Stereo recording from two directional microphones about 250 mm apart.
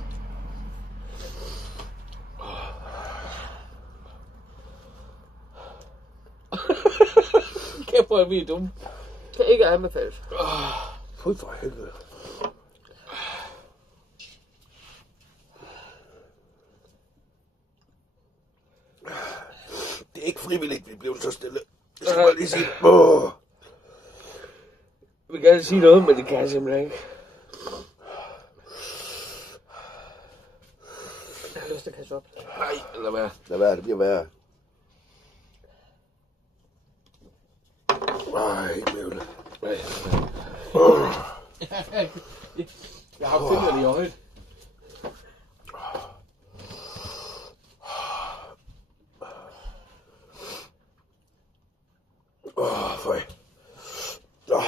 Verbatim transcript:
Kæft, hvor er vi dumme. Kan ikke anbefales. Fy for helvede. Det er ikke frivilligt, vi blev så stille. Det skal jeg lige sige. Åh. Jeg vil gerne sige noget, men det kan jeg simpelthen ikke. Jeg har lyst til at kaste op. Nej, lad være. Lad være, det bliver værre. Nej, ikke mere det. Nej. Jeg har fingrene i øjet. Åh, føj. Åh.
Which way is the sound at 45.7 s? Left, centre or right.
Centre.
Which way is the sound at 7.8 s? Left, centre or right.
Centre.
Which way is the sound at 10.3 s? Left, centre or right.
Centre.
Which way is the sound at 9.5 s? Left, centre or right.
Centre.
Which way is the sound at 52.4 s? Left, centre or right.
Centre.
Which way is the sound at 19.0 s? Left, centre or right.
Centre.